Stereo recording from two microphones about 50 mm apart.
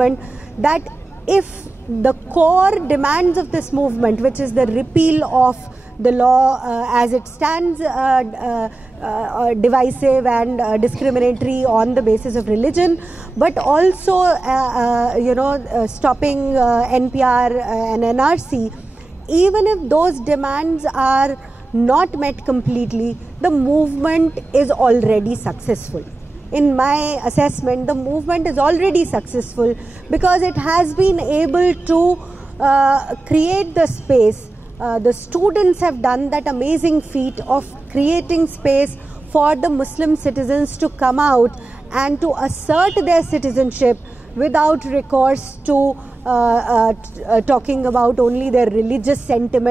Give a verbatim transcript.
that if the core demands of this movement, which is the repeal of the law uh, as it stands, uh, uh, uh, divisive and uh, discriminatory on the basis of religion, but also uh, uh, you know uh, stopping uh, N P R and N R C, even if those demands are not met completely, the movement is already successful. In my assessment, the movement is already successful because it has been able to uh, create the space. Uh, the students have done that amazing feat of creating space for the Muslim citizens to come out and to assert their citizenship without recourse to uh, uh, uh, talking about only their religious sentiment.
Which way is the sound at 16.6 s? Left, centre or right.
Centre.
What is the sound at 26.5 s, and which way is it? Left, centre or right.
A woman's voice, right.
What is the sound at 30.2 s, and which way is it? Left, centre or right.
A woman's voice, right.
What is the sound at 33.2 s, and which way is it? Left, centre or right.
A woman's voice, right.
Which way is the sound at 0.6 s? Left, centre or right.
Right.